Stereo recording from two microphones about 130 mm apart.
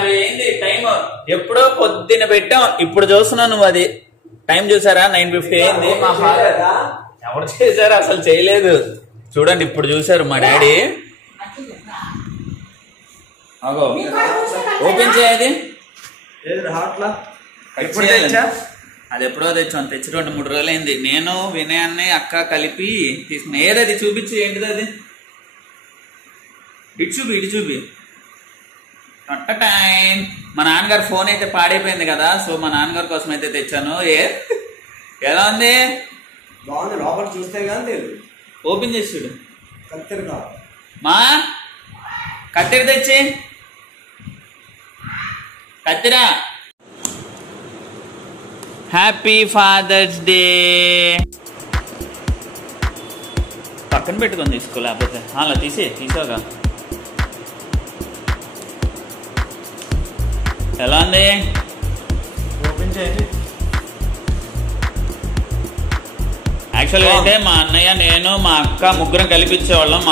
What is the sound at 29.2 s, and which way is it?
A man's voice, 20° right (ahead or behind).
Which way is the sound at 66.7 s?
10° left (ahead or behind).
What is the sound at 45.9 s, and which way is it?
A man's voice, 10° right (ahead or behind).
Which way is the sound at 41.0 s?
10° right (ahead or behind).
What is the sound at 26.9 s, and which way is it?
A man's voice, 20° right (ahead or behind).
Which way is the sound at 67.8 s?
10° left (ahead or behind).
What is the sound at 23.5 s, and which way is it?
A man's voice, 15° right (ahead or behind).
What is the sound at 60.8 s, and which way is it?
Music, 15° left (ahead or behind).